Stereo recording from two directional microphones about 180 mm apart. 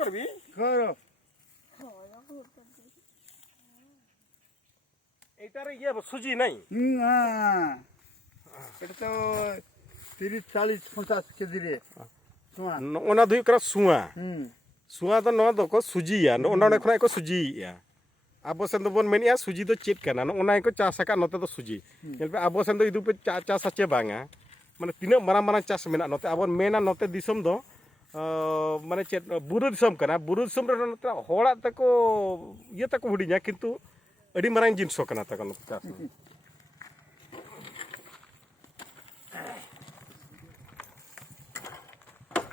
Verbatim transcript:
করবি করো এটারে ইয়ে সুজি নাই না এটা তো তিরিশ চালিশ পঞ্চাশ কেজি রে সুয়া ওনা দুই করা সুয়া হুম সুয়া তো ন তো ko সুজি ya ওনা না খনা ko সুজি ya abo sen do bon menia suji do chit kana no ona ko chas ka note do suji jelpe abo sen do idu pe chas ache banga mane tina marang marang chas mena note abon mena note disom do mane chet buru disom kana buru disom re note hola tako ye tako hudinya kintu adi marang jinso kana ta kana chas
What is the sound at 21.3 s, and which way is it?
Speech, 5° left (ahead or behind).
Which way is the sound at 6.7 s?
60° left (ahead or behind).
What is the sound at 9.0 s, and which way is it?
Speech, 55° left (ahead or behind).